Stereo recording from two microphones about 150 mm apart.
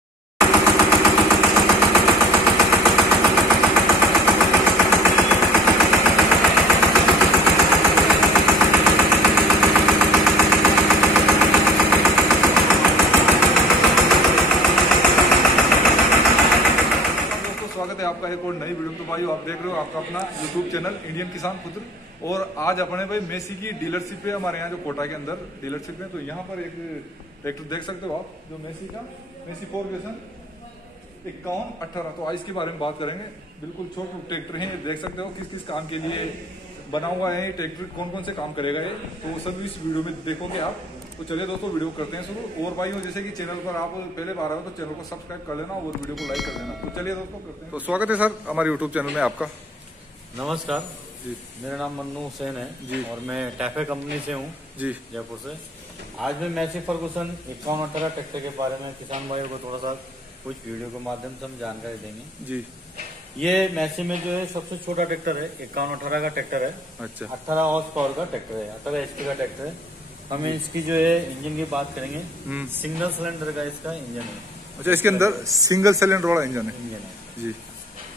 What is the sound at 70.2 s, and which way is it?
Speech, 35° right (ahead or behind).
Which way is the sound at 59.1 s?
45° right (ahead or behind).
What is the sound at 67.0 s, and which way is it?
Speech, 10° right (ahead or behind).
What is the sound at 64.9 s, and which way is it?
Speech, 85° right.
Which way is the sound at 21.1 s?
20° left (ahead or behind).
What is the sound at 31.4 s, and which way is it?
A man's voice, 30° left (ahead or behind).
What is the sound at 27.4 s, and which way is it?
A man's voice, 25° left (ahead or behind).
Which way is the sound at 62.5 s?
10° right (ahead or behind).